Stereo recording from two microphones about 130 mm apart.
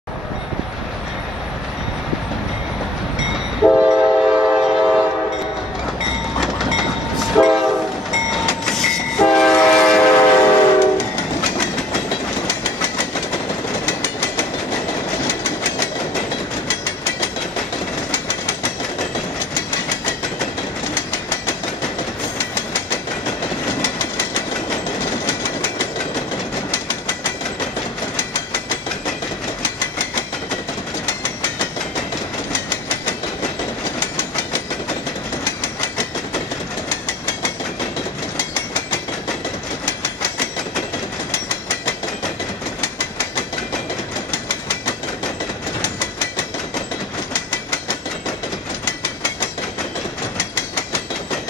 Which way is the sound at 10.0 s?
30° left (ahead or behind).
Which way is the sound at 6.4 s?
5° right (ahead or behind).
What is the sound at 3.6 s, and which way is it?
Train, 5° right (ahead or behind).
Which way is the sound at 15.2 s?
15° left (ahead or behind).